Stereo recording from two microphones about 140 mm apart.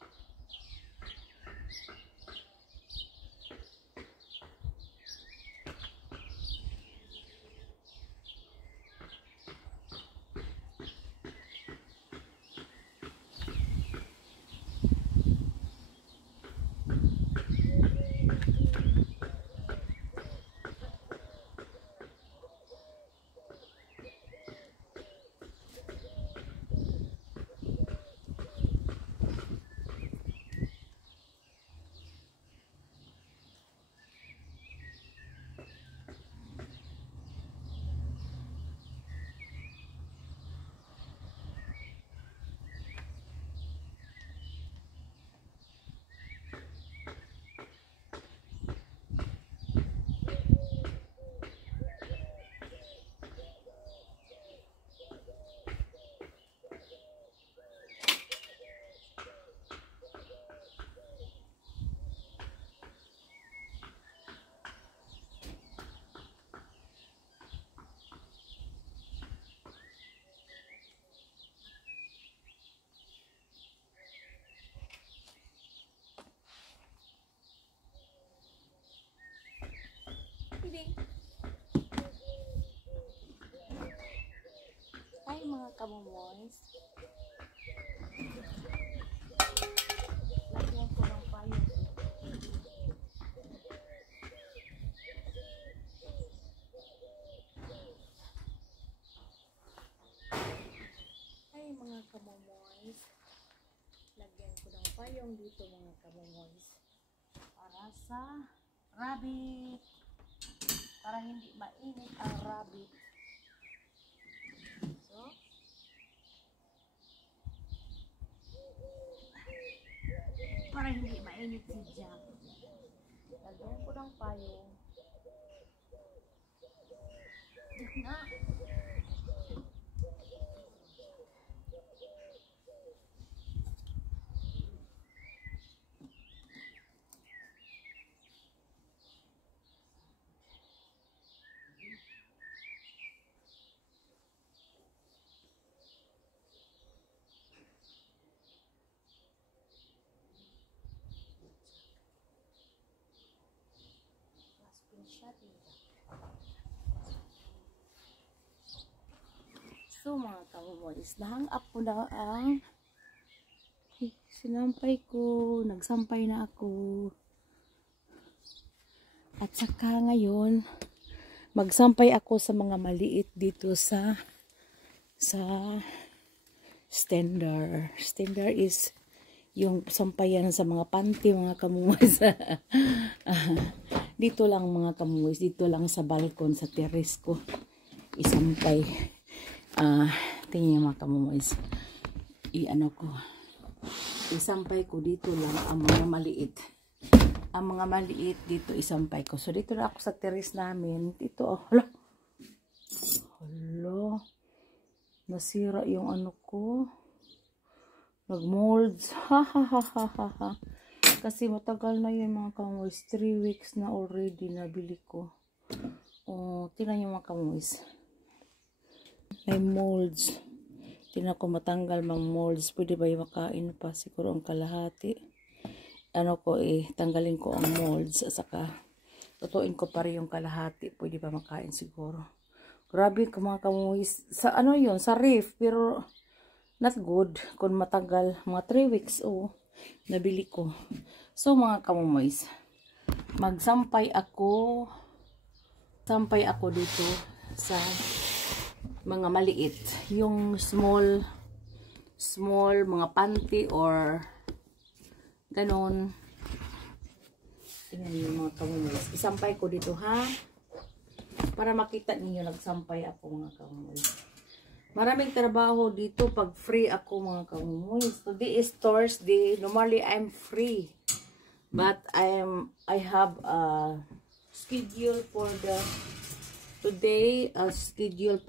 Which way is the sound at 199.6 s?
20° left (ahead or behind).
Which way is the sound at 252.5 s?
20° left (ahead or behind).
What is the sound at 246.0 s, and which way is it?
A woman's voice, 30° left (ahead or behind).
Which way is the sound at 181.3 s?
70° left (ahead or behind).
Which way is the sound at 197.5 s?
35° left (ahead or behind).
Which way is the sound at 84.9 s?
15° left (ahead or behind).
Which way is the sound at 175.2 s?
55° left (ahead or behind).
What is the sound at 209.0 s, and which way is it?
Speech, 10° left (ahead or behind).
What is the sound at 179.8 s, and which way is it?
Speech, 55° left (ahead or behind).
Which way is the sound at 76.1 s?
Centre (ahead or behind).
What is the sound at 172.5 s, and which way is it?
A woman's voice, 55° left (ahead or behind).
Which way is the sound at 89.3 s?
15° right (ahead or behind).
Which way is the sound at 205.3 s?
20° left (ahead or behind).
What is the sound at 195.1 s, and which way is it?
Speech, 25° right (ahead or behind).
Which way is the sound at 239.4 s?
50° left (ahead or behind).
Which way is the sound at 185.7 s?
45° left (ahead or behind).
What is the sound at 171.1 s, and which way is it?
Speech, 20° left (ahead or behind).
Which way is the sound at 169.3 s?
65° left (ahead or behind).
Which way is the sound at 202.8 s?
45° right (ahead or behind).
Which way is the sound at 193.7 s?
35° right (ahead or behind).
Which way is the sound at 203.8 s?
20° left (ahead or behind).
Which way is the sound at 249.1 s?
25° left (ahead or behind).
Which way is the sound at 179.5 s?
75° left (ahead or behind).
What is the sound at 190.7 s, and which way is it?
Speech, 20° left (ahead or behind).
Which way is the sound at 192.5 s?
45° left (ahead or behind).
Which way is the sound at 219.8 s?
40° left (ahead or behind).